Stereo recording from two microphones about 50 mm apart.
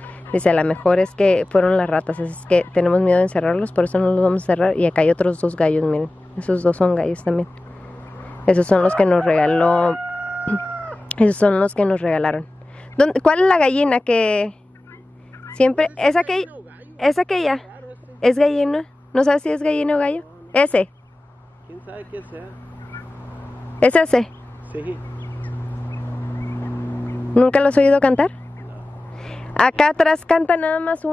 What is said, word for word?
Dice, a lo mejor es que fueron las ratas, es que tenemos miedo de encerrarlos, por eso no los vamos a cerrar. Y acá hay otros dos gallos, miren, esos dos son gallos también. Esos son los que nos regaló, esos son los que nos regalaron. ¿Dónde, ¿Cuál es la gallina que siempre, es aquella, es aquella, es gallina? ¿No sabes si es gallina o gallo? Ese. ¿Quién sabe quién sea? ¿Es ese? Sí. ¿Nunca lo has oído cantar? No. Acá atrás canta nada más uno.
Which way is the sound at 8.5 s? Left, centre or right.
Left.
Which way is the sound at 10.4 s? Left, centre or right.
Left.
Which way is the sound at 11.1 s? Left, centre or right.
Left.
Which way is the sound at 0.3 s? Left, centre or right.
Left.